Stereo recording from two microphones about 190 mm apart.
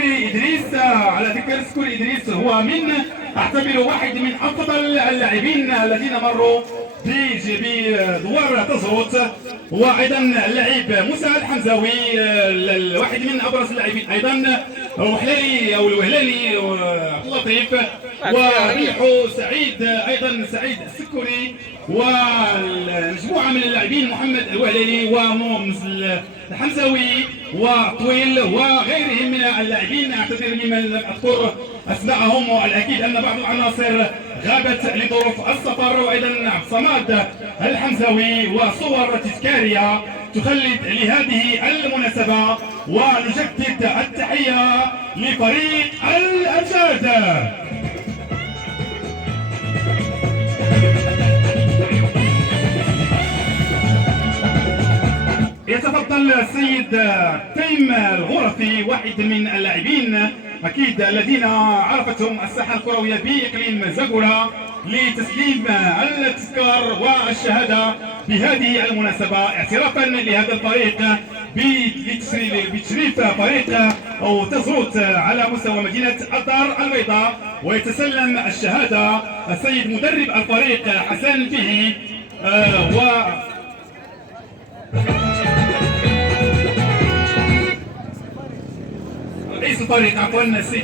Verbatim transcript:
إدريس على ذكر اذكر إدريس هو من أعتبره واحد من أفضل اللاعبين الذين مروا في جميع دوار تزروت. وأيضا اللاعب موسى الحمزاوي واحد من أبرز اللاعبين أيضا وحلالي أو الوهلاني عبد اللطيف وريحو سعيد أيضا سعيد السكري ومجموعة من اللاعبين محمد الوهلاني والحمزاوي وطويل وغيرهم من اللاعبين. أعتذر ممن لم أذكر أسماءهم والأكيد أن بعض العناصر غابت لظروف السفر. وأيضا عبد الصمد الحمزاوي وصور تذكارية تخلد لهذه المناسبة. ونجدد التحية لفريق الأمجاد. يتفضل السيد تيم الغرفي واحد من اللاعبين أكيد الذين عرفتهم الساحة الكروية بإقليم زاكورا لتسليم التذكار والشهادة بهذه المناسبة اعترافا لهذا الفريق بتشريف فريق أو تزروت على مستوى مدينة الدار البيضاء. ويتسلم الشهادة السيد مدرب الفريق حسن به آه و رئيس الفريق عفوا السيد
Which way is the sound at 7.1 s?
55° left (ahead or behind).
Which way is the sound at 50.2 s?
45° left (ahead or behind).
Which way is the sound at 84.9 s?
55° left (ahead or behind).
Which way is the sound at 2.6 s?
55° left (ahead or behind).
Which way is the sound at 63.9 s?
50° left (ahead or behind).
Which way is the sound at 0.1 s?
55° left (ahead or behind).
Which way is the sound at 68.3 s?
55° left (ahead or behind).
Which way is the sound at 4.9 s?
60° left (ahead or behind).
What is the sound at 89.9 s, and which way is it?
A man's voice, 55° left (ahead or behind).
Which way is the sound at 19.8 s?
45° left (ahead or behind).